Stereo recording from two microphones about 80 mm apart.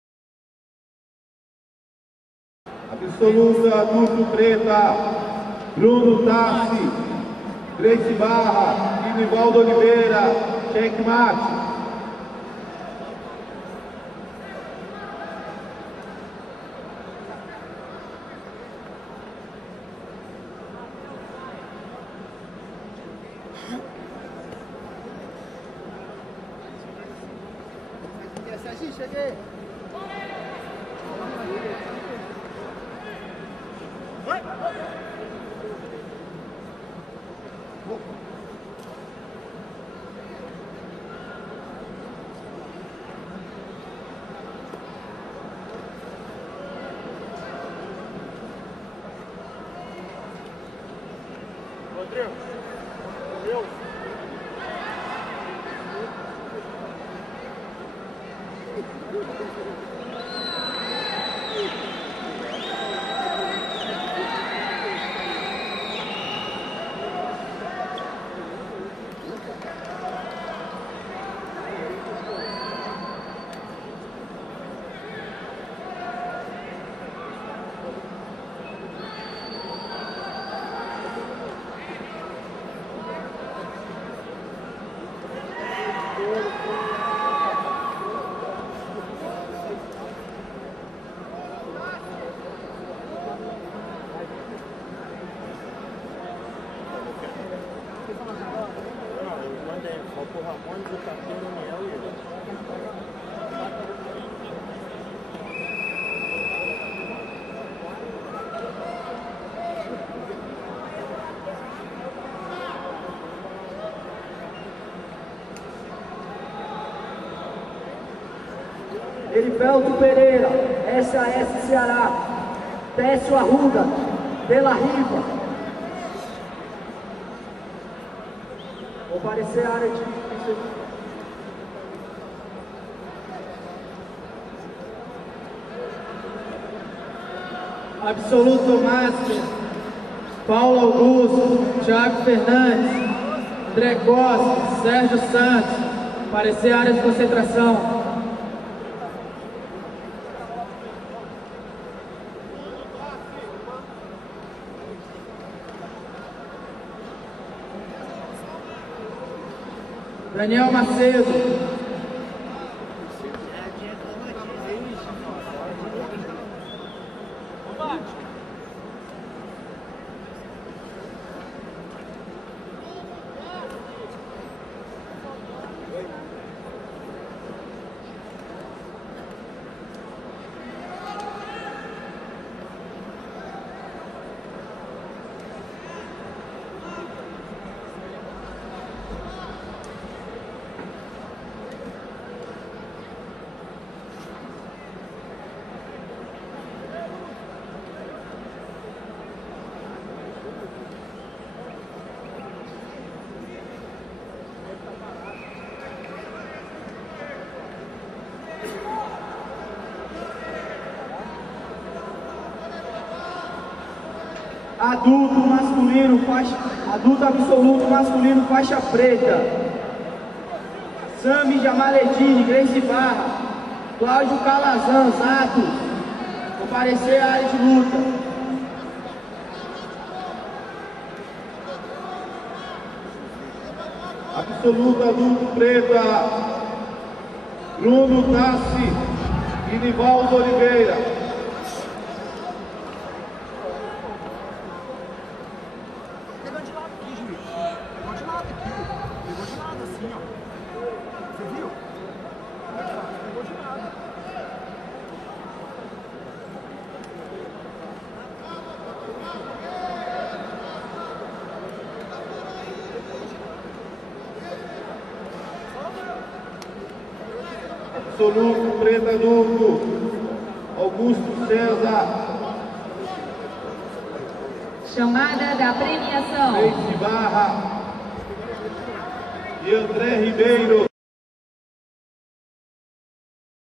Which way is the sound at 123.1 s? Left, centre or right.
Centre.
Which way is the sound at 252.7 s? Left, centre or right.
Centre.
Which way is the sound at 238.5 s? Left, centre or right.
Centre.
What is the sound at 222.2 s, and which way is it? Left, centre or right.
A man's voice, centre.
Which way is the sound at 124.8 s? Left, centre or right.
Centre.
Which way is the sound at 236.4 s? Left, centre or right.
Centre.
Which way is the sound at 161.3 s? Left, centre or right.
Centre.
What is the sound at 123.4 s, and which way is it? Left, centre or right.
A man's voice, centre.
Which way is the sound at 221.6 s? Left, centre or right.
Centre.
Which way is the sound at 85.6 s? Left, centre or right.
Centre.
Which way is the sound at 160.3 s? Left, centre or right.
Left.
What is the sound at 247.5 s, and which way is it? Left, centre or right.
Music, centre.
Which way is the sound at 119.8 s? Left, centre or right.
Centre.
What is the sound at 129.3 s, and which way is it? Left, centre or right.
A man's voice, centre.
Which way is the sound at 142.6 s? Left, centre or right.
Centre.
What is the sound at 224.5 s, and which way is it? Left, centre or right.
A man's voice, left.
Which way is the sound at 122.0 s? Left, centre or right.
Centre.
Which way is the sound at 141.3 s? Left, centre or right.
Centre.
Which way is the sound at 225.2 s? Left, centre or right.
Left.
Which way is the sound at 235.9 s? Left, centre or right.
Left.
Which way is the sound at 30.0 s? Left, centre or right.
Centre.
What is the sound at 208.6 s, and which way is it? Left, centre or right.
Basketball bounce, centre.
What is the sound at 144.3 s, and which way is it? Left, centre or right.
A man's voice, centre.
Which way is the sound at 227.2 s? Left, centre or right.
Centre.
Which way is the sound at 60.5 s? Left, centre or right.
Centre.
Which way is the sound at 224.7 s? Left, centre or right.
Centre.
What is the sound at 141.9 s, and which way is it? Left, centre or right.
A man's voice, centre.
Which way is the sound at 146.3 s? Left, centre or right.
Centre.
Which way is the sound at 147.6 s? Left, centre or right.
Centre.